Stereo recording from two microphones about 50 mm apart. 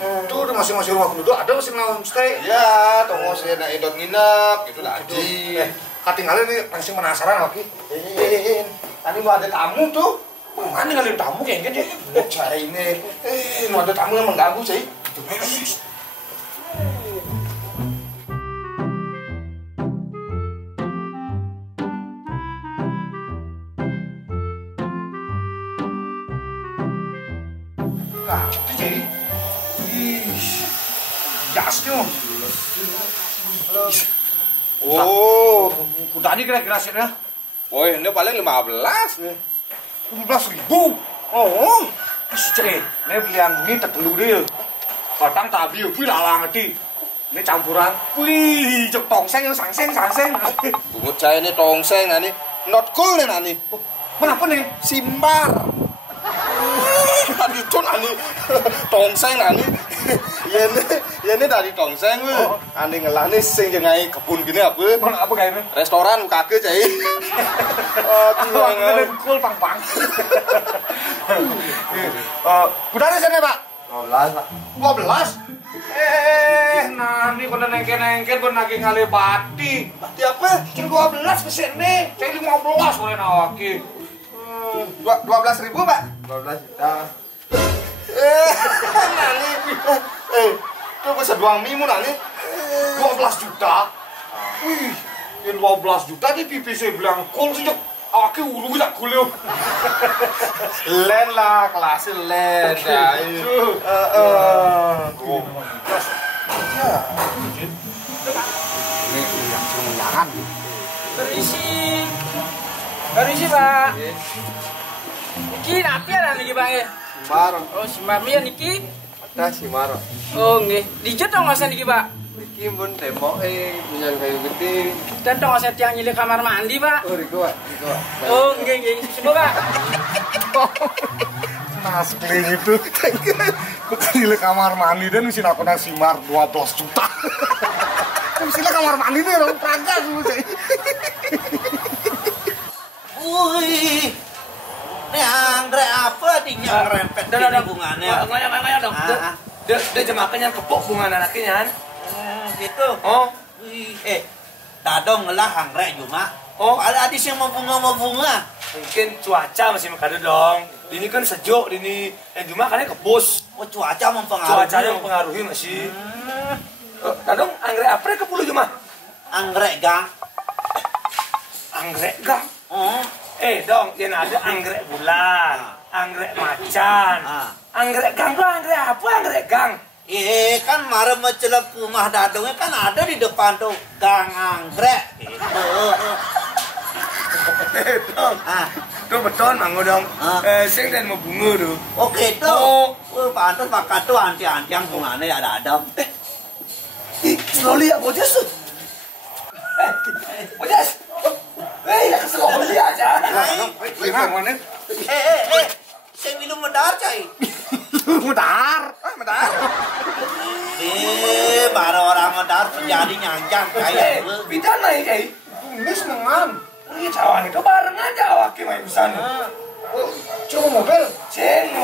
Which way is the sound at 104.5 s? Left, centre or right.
Centre.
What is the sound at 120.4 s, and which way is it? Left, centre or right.
Speech, centre.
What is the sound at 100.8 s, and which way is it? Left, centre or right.
Speech, centre.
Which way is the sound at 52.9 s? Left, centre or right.
Centre.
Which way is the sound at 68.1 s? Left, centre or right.
Left.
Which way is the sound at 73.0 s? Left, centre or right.
Centre.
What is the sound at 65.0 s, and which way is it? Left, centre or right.
A man's voice, left.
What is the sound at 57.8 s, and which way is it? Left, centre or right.
A man's voice, left.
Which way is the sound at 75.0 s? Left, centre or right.
Centre.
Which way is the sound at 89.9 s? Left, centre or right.
Centre.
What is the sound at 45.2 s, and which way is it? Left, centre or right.
A man's voice, left.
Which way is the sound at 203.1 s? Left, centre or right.
Centre.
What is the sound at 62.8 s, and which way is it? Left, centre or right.
A man's voice, left.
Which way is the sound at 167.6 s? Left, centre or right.
Centre.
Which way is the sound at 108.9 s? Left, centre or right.
Left.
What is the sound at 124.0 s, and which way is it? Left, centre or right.
Speech, centre.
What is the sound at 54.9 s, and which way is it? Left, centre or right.
Speech, centre.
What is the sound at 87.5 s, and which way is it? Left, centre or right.
Music, centre.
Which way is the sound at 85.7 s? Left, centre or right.
Centre.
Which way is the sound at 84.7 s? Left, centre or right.
Centre.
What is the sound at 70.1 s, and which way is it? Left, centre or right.
Speech, left.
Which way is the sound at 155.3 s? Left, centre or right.
Centre.